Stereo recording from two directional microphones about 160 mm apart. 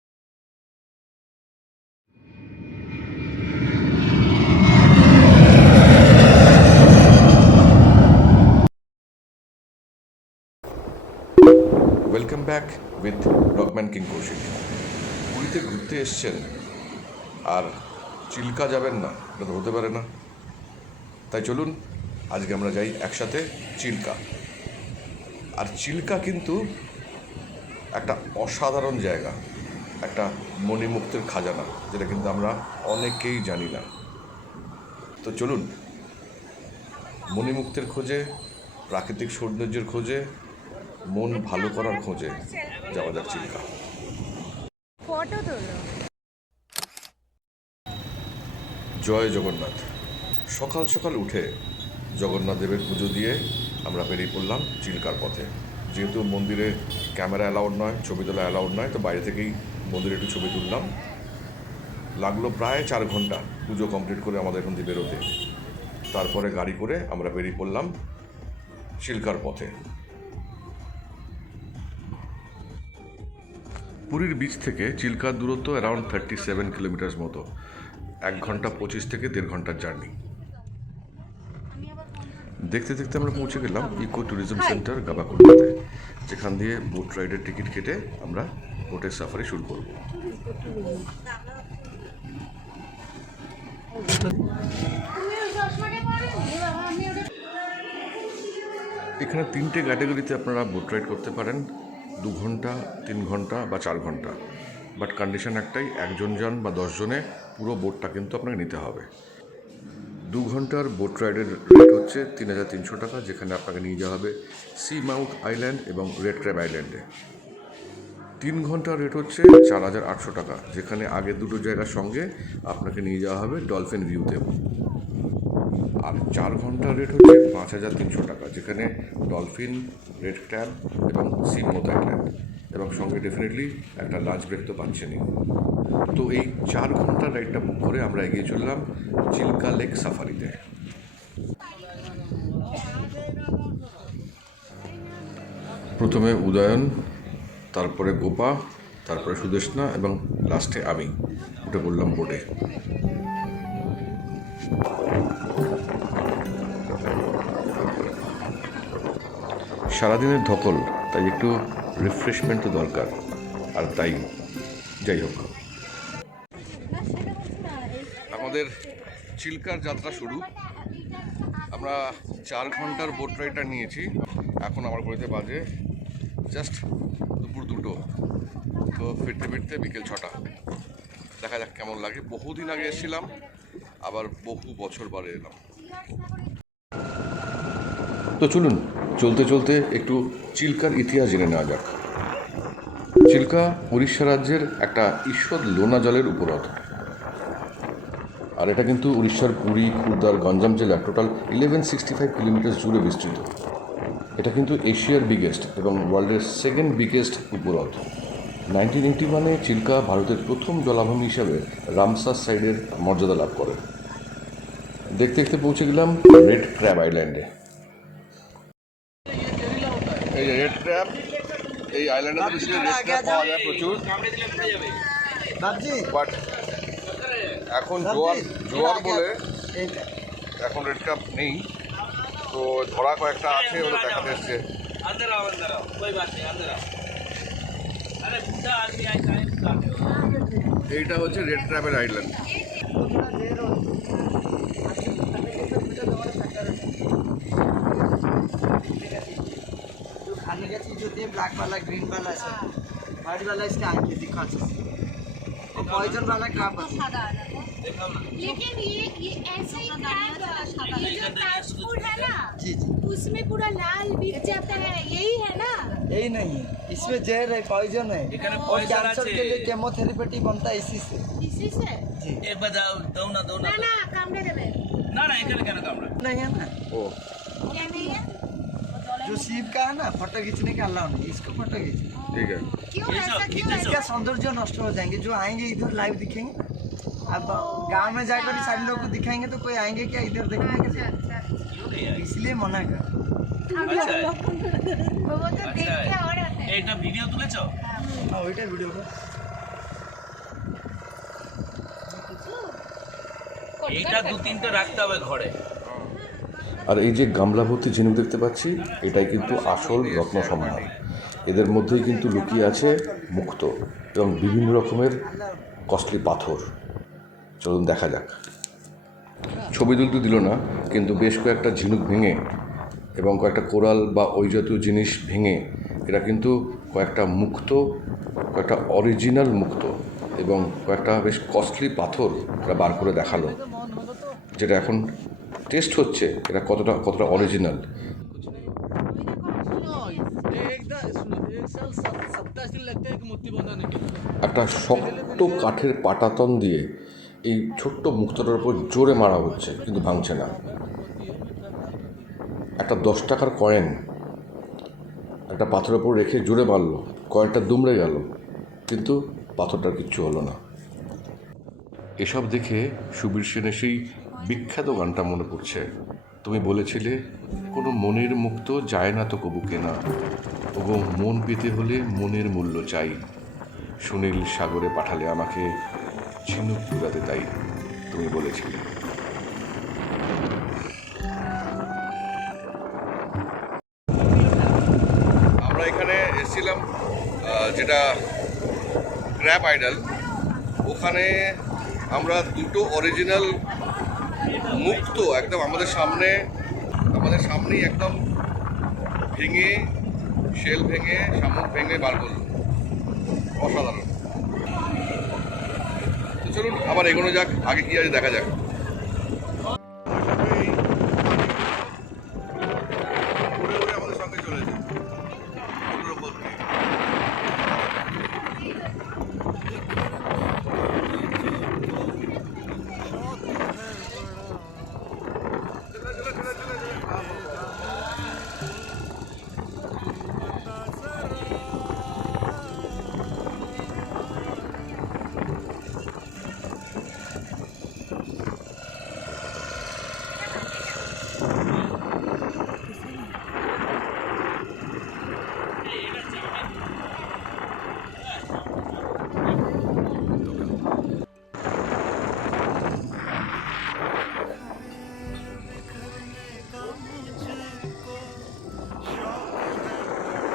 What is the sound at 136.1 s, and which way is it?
Speech, 5° right (ahead or behind).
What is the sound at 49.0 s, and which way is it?
A man's voice, centre (ahead or behind).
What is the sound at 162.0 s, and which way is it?
Speech, 10° right (ahead or behind).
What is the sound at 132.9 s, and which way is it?
Speech, 10° right (ahead or behind).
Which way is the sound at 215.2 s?
30° left (ahead or behind).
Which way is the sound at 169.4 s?
Centre (ahead or behind).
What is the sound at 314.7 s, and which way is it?
Speech, 20° left (ahead or behind).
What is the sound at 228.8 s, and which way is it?
A man's voice, centre (ahead or behind).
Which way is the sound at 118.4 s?
Centre (ahead or behind).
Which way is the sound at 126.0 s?
10° right (ahead or behind).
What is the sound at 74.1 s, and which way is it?
A man's voice, 10° left (ahead or behind).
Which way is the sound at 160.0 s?
5° right (ahead or behind).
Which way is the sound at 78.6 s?
5° left (ahead or behind).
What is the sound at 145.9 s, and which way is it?
A man's voice, 10° right (ahead or behind).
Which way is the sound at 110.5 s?
Centre (ahead or behind).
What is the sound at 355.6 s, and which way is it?
Speech, 30° left (ahead or behind).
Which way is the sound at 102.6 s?
Centre (ahead or behind).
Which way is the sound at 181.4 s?
Centre (ahead or behind).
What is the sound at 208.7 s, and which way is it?
Speech, 30° left (ahead or behind).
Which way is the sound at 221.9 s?
Centre (ahead or behind).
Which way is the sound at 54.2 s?
5° left (ahead or behind).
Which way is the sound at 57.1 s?
5° left (ahead or behind).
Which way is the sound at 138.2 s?
10° right (ahead or behind).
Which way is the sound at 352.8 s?
30° left (ahead or behind).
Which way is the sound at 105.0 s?
Centre (ahead or behind).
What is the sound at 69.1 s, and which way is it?
Speech, 5° left (ahead or behind).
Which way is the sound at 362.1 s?
30° left (ahead or behind).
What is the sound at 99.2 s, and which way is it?
Speech, 10° left (ahead or behind).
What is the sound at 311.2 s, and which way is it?
Speech, 25° left (ahead or behind).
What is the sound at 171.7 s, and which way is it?
Speech, centre (ahead or behind).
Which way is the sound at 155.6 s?
Centre (ahead or behind).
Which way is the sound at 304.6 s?
10° left (ahead or behind).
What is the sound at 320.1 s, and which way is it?
Speech, 35° left (ahead or behind).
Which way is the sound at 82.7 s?
5° left (ahead or behind).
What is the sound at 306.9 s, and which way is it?
Speech, 25° left (ahead or behind).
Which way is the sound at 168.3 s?
Centre (ahead or behind).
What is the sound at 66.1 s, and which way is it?
A man's voice, 5° left (ahead or behind).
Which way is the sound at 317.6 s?
25° left (ahead or behind).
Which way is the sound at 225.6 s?
20° left (ahead or behind).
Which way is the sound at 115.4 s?
Centre (ahead or behind).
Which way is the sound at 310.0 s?
5° right (ahead or behind).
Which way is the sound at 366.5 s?
35° left (ahead or behind).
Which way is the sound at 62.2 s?
5° left (ahead or behind).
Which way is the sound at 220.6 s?
Centre (ahead or behind).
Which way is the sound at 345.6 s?
30° left (ahead or behind).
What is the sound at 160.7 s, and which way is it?
Speech, 15° right (ahead or behind).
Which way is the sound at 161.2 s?
10° right (ahead or behind).